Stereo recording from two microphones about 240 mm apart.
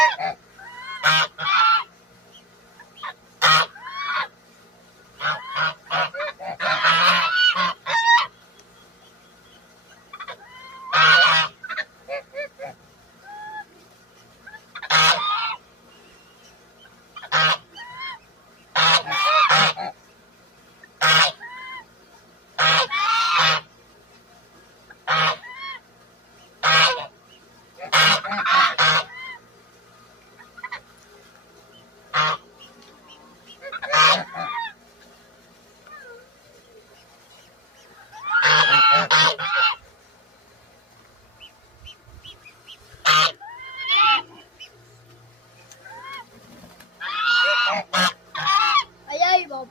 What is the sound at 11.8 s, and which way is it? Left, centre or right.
Goose, centre.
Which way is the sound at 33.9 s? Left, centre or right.
Centre.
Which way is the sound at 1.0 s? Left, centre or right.
Centre.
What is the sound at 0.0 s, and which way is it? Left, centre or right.
Fowl, centre.